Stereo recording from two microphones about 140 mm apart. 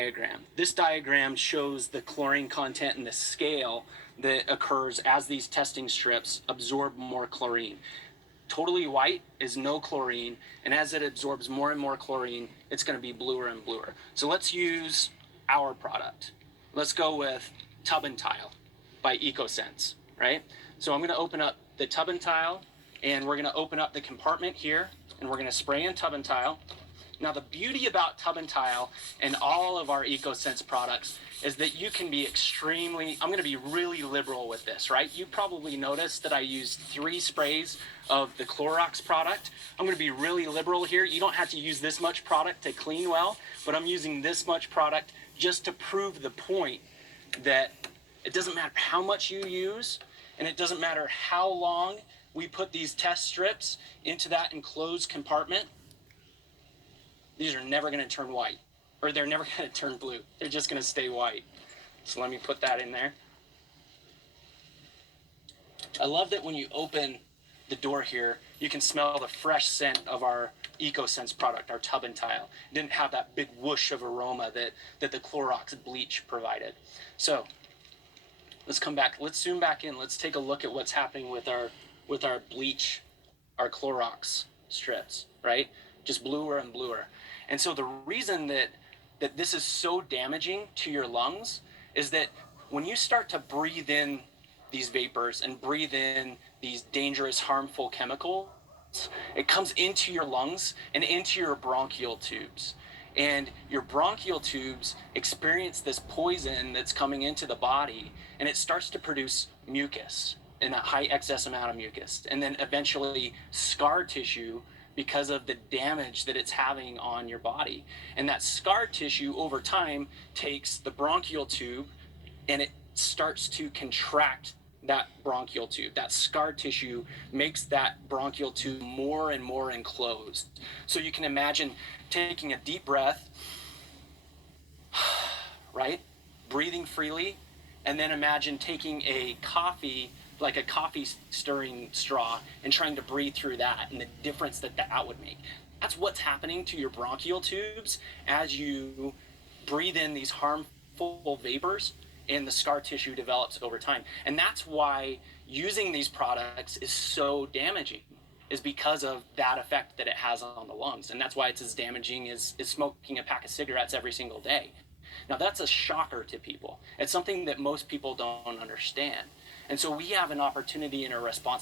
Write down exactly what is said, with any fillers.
diagram. This diagram shows the chlorine content and the scale that occurs as these testing strips absorb more chlorine. Totally white is no chlorine, and as it absorbs more and more chlorine, it's going to be bluer and bluer. So let's use our product. Let's go with Tub and Tile by EcoSense, right? So I'm going to open up the Tub and Tile, and we're going to open up the compartment here, and we're going to spray in Tub and Tile. Now, the beauty about Tub and Tile and all of our EcoSense products is that you can be extremely, I'm going to be really liberal with this, right? You probably noticed that I used three sprays of the Clorox product. I'm going to be really liberal here. You don't have to use this much product to clean well, but I'm using this much product just to prove the point that it doesn't matter how much you use, and it doesn't matter how long we put these test strips into that enclosed compartment. These are never going to turn white, or they're never going to turn blue. They're just going to stay white. So let me put that in there. I love that when you open the door here, you can smell the fresh scent of our EcoSense product, our Tub and Tile. It didn't have that big whoosh of aroma that, that the Clorox bleach provided. So let's come back. Let's zoom back in. Let's take a look at what's happening with our, with our bleach, our Clorox strips, right? Just bluer and bluer. And so the reason that, that this is so damaging to your lungs is that when you start to breathe in these vapors and breathe in these dangerous, harmful chemicals, it comes into your lungs and into your bronchial tubes. And your bronchial tubes experience this poison that's coming into the body, and it starts to produce mucus, in a high excess amount of mucus, and then eventually scar tissue because of the damage that it's having on your body. And that scar tissue over time takes the bronchial tube and it starts to contract that bronchial tube. That scar tissue makes that bronchial tube more and more enclosed. So you can imagine taking a deep breath, right? Breathing freely, and then imagine taking a coffee like a coffee stirring straw and trying to breathe through that, and the difference that that would make. That's what's happening to your bronchial tubes as you breathe in these harmful vapors and the scar tissue develops over time. And that's why using these products is so damaging, is because of that effect that it has on the lungs. And that's why it's as damaging as, as smoking a pack of cigarettes every single day. Now that's a shocker to people. It's something that most people don't understand. And so we have an opportunity and a responsibility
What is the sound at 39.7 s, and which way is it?
Speech, 10° right (ahead or behind).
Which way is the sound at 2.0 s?
60° right (ahead or behind).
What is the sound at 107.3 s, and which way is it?
Speech, 40° right (ahead or behind).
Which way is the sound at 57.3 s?
45° right (ahead or behind).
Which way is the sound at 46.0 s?
10° right (ahead or behind).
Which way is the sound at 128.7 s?
45° right (ahead or behind).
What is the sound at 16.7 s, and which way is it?
Speech, 50° right (ahead or behind).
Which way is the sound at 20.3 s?
45° right (ahead or behind).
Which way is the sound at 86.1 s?
45° right (ahead or behind).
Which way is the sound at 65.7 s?
45° right (ahead or behind).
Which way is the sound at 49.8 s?
45° right (ahead or behind).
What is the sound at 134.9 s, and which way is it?
Gasp, 40° right (ahead or behind).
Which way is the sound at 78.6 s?
45° right (ahead or behind).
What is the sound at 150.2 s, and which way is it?
Speech, 40° right (ahead or behind).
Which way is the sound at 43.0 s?
20° right (ahead or behind).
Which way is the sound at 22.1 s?
45° right (ahead or behind).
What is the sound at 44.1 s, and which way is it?
Speech, 15° right (ahead or behind).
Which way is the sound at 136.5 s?
40° right (ahead or behind).